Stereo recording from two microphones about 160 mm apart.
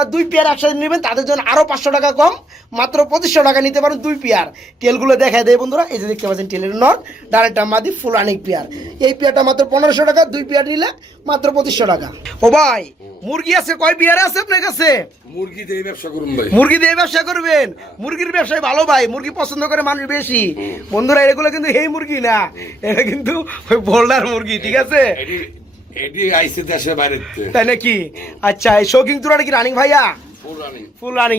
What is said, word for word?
দুই পেয়ার একসাথে নেবেন তাদের জন্য আরও পাঁচশো টাকা কম, মাত্র পঁচিশশো টাকা নিতে পারেন দুই পেয়ার। টেলগুলো দেখায় দেয় বন্ধুরা, এই যে দেখতে পাচ্ছেন টেলের নর, ডানেরটা মাদি, ফুল রানিং পেয়ার। এই পেয়ারটা মাত্র পনেরোশো টাকা, দুই পেয়ার নিলে মাত্র পঁচিশশো টাকা। ও ভাই মুরগি আছে কয় পেয়ার আছে আপনার কাছে? মুরগি দিয়ে ব্যবসা করুন ভাই। মুরগি দিয়ে ব্যবসা করবেন? মুরগির ব্যবসায় ভালো ভাই, মুরগি পছন্দ করে মানুষ বেশি। বন্ধুরা এগুলো কিন্তু এই মুরগি না, এটা কিন্তু ওই বোল্ডার মুরগি, ঠিক আছে? তাই নাকি? আচ্ছা, এই শৌখিন তুরাটা কি রানিং ভাইয়া? Full running. Full running.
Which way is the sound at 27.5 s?
Centre (ahead or behind).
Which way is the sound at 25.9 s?
55° left (ahead or behind).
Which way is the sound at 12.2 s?
5° left (ahead or behind).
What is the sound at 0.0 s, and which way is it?
Speech, centre (ahead or behind).